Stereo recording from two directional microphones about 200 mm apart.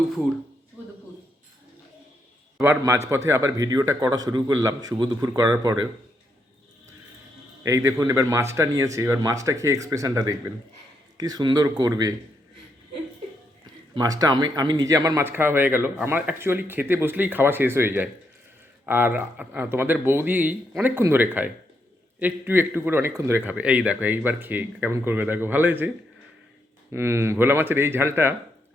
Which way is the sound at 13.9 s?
20° right (ahead or behind).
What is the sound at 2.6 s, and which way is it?
A man's voice, 15° right (ahead or behind).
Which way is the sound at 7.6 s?
15° right (ahead or behind).